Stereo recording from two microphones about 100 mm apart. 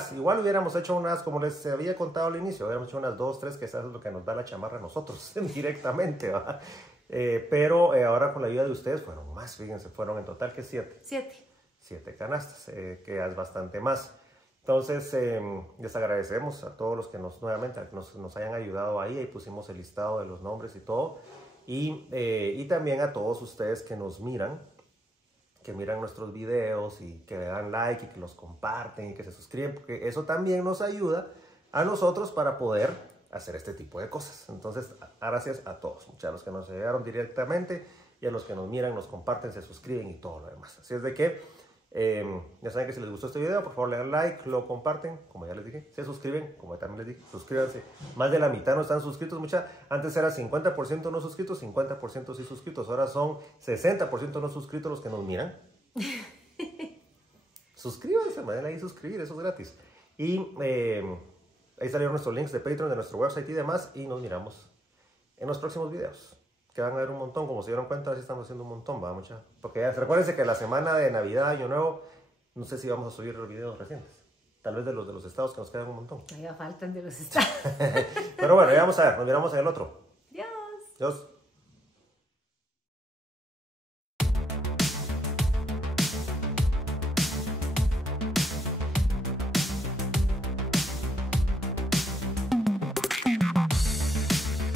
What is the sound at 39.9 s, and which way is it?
Speech, 25° right (ahead or behind).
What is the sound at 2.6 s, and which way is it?
Speech, 30° right (ahead or behind).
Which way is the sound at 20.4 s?
20° right (ahead or behind).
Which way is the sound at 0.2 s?
35° right (ahead or behind).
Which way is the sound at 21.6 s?
35° right (ahead or behind).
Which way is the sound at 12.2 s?
30° right (ahead or behind).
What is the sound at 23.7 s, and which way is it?
Speech, 40° right (ahead or behind).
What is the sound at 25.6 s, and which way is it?
Speech, 25° right (ahead or behind).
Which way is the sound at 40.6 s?
35° right (ahead or behind).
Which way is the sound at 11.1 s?
Centre (ahead or behind).